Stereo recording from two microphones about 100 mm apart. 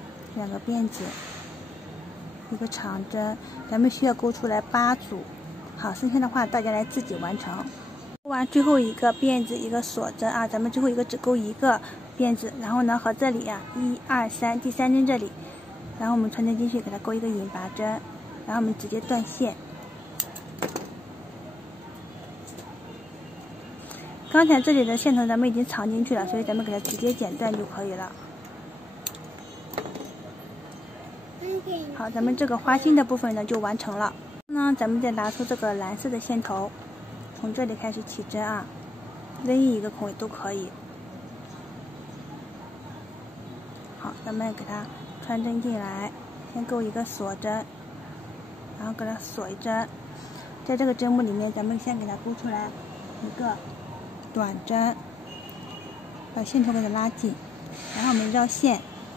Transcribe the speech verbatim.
两个边结，一个长针，咱们需要钩出来八组。好，剩下的话大家来自己完成。钩完最后一个辫子，一个锁针啊，咱们最后一个只钩一个辫子，然后呢和这里啊一二三第三针这里，然后我们穿针进去给它钩一个引拔针，然后我们直接断线。刚才这里的线头咱们已经藏进去了，所以咱们给它直接剪断就可以了。好，咱们这个花心的部分呢就完成了。那咱们再拿出这个蓝色的线头，从这里开始起针啊，任意一个孔位都可以。好，咱们给它穿针进来，先钩一个锁针，然后给它锁一针，在这个针目里面，咱们先给它钩出来一个短针，把线头给它拉紧，然后我们绕线，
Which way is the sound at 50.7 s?
30° left (ahead or behind).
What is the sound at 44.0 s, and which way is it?
Speech, 25° left (ahead or behind).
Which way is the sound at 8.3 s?
5° left (ahead or behind).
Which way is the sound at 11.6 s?
15° left (ahead or behind).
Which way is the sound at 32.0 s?
15° left (ahead or behind).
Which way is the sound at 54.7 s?
90° left.